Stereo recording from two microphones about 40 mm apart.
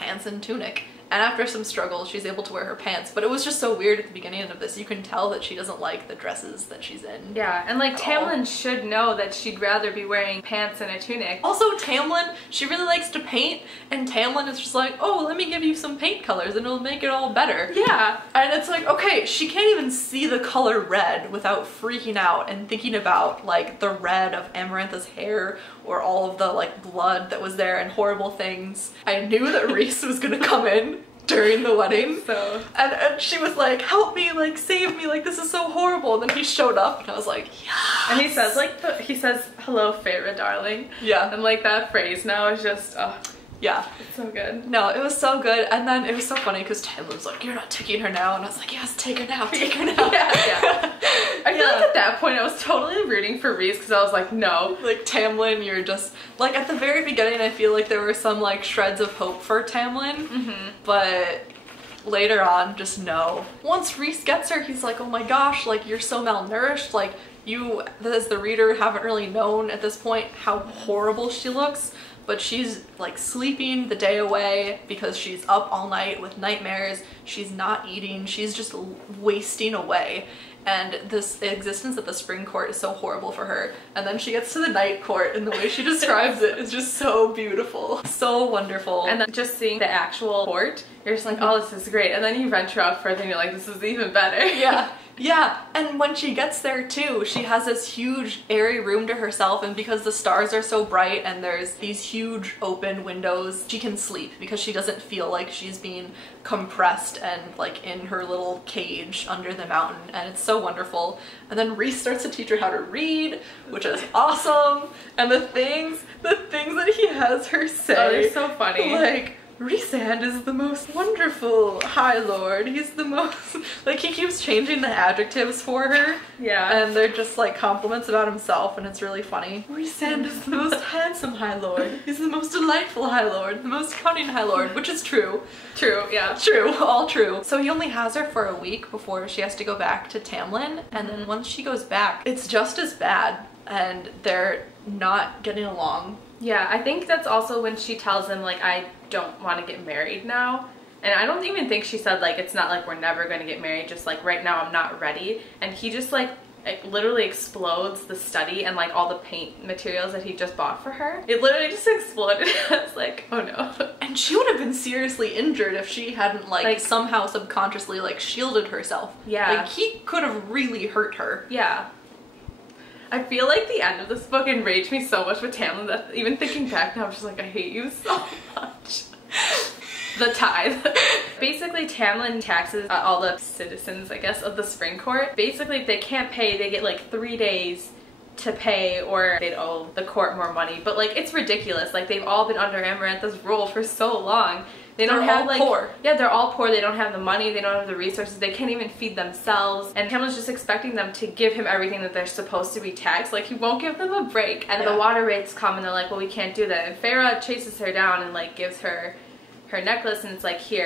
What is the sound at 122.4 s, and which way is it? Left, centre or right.
A woman's voice, centre.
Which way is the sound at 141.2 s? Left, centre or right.
Centre.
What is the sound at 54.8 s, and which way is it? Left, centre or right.
Speech, centre.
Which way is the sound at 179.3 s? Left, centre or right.
Centre.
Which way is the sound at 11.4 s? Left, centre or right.
Centre.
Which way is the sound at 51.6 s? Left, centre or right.
Left.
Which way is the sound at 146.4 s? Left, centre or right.
Left.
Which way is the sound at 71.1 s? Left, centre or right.
Centre.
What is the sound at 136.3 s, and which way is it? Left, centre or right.
A woman's voice, centre.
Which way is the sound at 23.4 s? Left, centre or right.
Centre.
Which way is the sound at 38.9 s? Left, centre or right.
Left.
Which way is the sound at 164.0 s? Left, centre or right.
Centre.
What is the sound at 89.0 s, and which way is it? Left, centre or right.
A woman's voice, left.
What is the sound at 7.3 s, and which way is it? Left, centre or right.
Speech, left.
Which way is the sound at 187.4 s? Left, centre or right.
Left.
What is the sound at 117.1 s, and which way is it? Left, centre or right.
A woman's voice, centre.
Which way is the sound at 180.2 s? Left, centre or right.
Left.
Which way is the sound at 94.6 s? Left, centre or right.
Centre.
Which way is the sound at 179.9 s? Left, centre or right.
Centre.